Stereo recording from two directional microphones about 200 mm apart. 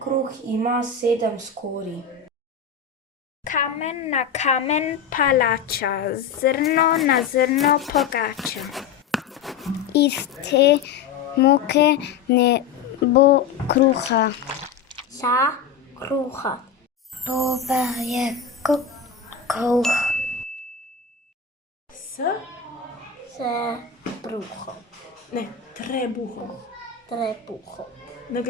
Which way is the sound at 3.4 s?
40° left (ahead or behind).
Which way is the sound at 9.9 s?
55° left (ahead or behind).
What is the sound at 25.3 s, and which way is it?
Speech, 45° left (ahead or behind).